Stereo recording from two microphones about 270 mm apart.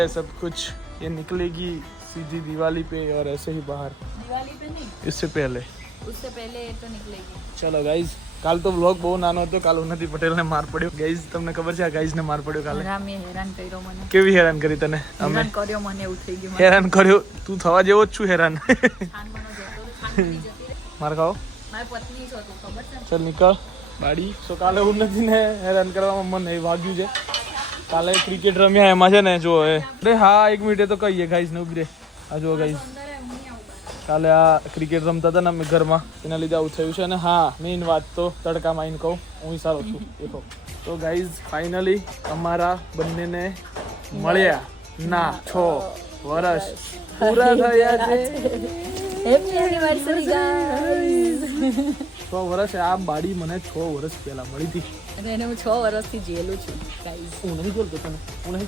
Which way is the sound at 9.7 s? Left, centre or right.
Centre.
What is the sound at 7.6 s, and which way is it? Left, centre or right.
Speech, right.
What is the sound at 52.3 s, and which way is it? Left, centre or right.
Speech, centre.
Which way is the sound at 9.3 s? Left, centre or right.
Right.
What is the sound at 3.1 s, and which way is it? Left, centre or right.
Speech, right.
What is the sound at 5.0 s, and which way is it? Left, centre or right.
Speech, centre.